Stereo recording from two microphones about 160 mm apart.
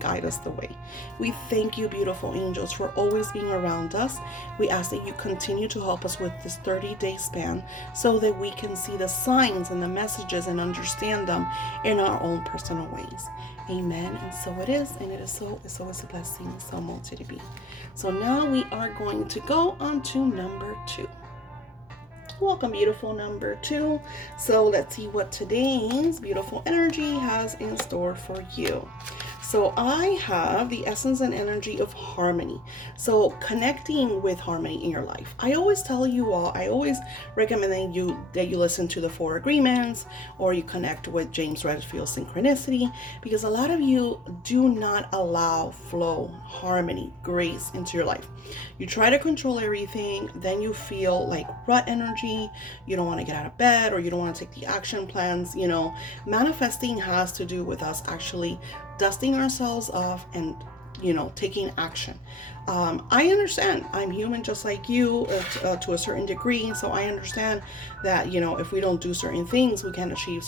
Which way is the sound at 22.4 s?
50° left (ahead or behind).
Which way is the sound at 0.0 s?
50° left (ahead or behind).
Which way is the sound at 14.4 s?
55° left (ahead or behind).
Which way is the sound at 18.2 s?
50° left (ahead or behind).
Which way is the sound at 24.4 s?
60° left (ahead or behind).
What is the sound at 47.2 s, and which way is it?
Speech, 55° left (ahead or behind).